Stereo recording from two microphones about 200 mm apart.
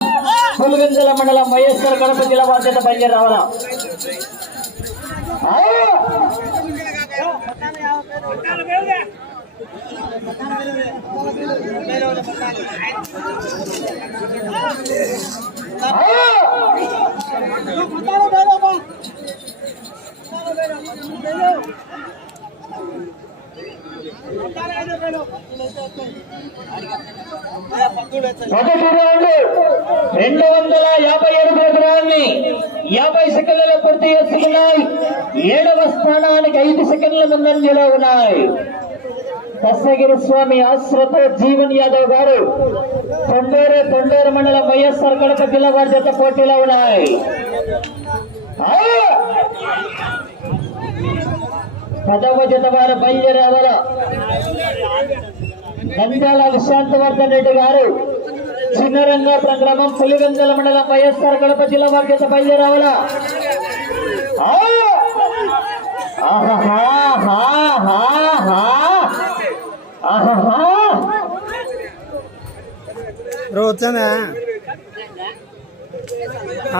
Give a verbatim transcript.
పులివెందుల మండలం వైఎస్ఆర్ కడప జిల్లా బాధ్యత బయలుదేరి రావాలా. రెండు వందల యాభై అడుగుల దూరాన్ని యాభై సెకండ్లలో పూర్తి చేసుకున్నాయి. ఏడవ స్థానానికి ఐదు సెకండ్ల ముందంజలో ఉన్నాయి. దశగిరి స్వామి ఆశ్రత జీవన్ యాదవ్ గారు తొండూరు తొండూరు మండలం వైఎస్ఆర్ కడప జిల్లా వారి జత పోటీలో ఉన్నాయి. పదవ జత వారు బయలుదేరి రావాలా. నంద్యాల విశాంతవర్ధన్ రెడ్డి గారు చిన్నరంగాపురం గ్రామం పులివెందుల మండలం వైఎస్ఆర్ కడప జిల్లా వారి జత బయలుదేరి రావాలా. వచ్చానా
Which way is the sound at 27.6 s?
45° right (ahead or behind).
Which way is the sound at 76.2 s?
50° right (ahead or behind).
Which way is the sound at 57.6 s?
45° left (ahead or behind).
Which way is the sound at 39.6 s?
45° left (ahead or behind).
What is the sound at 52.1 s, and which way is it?
A man's voice, 45° left (ahead or behind).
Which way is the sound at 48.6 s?
45° left (ahead or behind).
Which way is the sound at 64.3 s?
40° left (ahead or behind).